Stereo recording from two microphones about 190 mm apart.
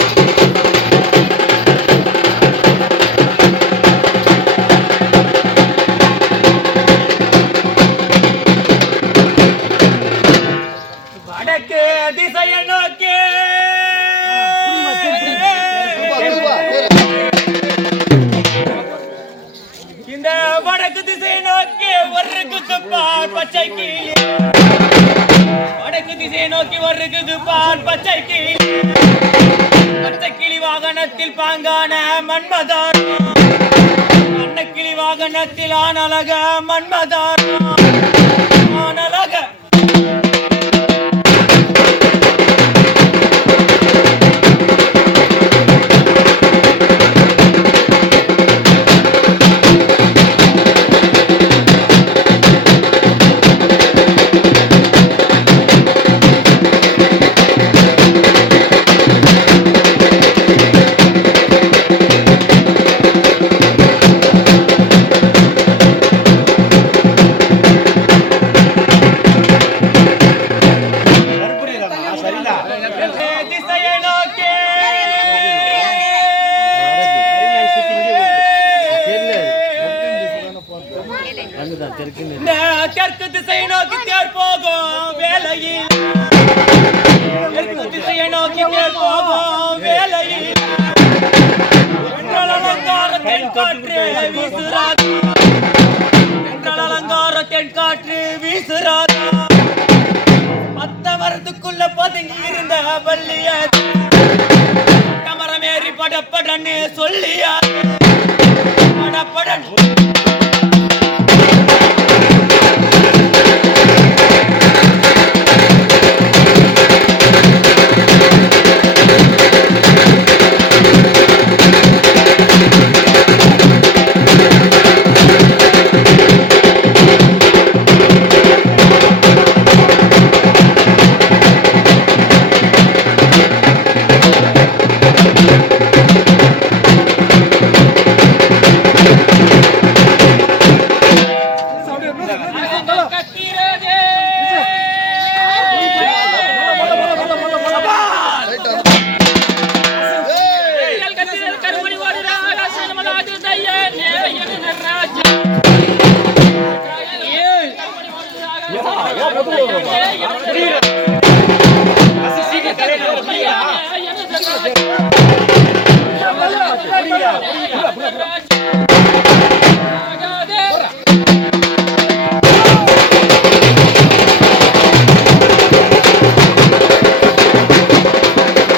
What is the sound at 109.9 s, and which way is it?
Music, 30° left (ahead or behind).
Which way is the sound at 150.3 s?
45° left (ahead or behind).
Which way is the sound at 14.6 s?
30° right (ahead or behind).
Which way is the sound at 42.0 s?
50° left (ahead or behind).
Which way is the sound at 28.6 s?
45° left (ahead or behind).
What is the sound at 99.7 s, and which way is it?
Music, 45° left (ahead or behind).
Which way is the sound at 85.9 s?
35° left (ahead or behind).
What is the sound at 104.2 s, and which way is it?
Music, 50° left (ahead or behind).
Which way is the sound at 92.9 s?
10° left (ahead or behind).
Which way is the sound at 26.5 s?
25° right (ahead or behind).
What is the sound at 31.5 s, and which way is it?
Speech, 25° right (ahead or behind).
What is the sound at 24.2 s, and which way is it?
Music, 35° left (ahead or behind).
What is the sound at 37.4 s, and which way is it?
Music, 40° left (ahead or behind).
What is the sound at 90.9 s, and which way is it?
Music, 45° left (ahead or behind).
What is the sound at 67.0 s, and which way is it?
Music, 50° left (ahead or behind).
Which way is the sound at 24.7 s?
50° left (ahead or behind).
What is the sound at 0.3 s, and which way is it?
Music, 30° left (ahead or behind).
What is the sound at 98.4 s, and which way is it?
Speech, 5° left (ahead or behind).